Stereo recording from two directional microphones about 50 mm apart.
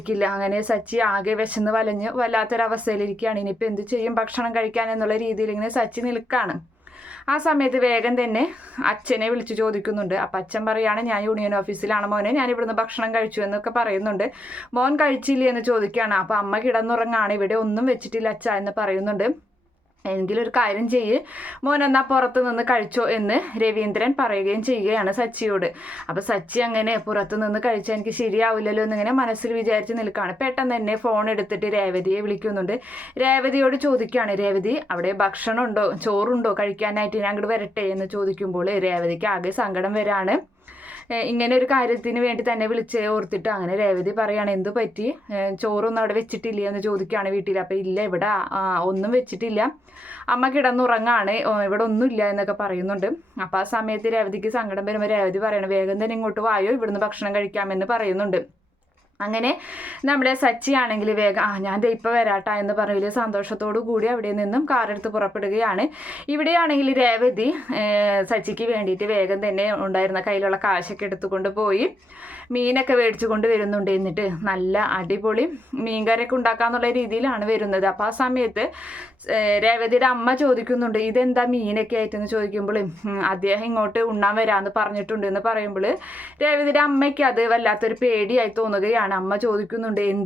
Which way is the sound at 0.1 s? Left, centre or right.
Right.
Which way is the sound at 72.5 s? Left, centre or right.
Right.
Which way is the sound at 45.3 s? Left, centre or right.
Right.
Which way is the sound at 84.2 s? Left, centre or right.
Right.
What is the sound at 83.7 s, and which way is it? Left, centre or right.
Speech, right.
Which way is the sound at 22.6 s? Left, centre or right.
Right.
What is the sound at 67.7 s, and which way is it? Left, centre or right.
A woman's voice, right.